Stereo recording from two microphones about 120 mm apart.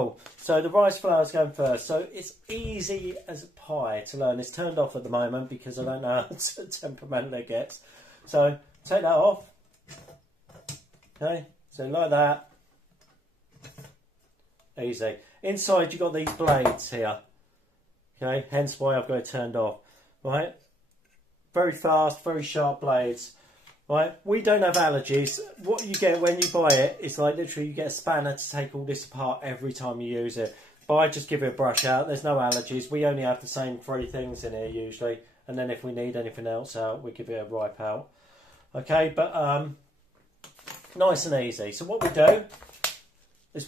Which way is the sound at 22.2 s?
10° right (ahead or behind).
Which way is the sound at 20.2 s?
20° right (ahead or behind).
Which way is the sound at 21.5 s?
25° right (ahead or behind).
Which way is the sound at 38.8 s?
5° right (ahead or behind).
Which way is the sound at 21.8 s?
20° right (ahead or behind).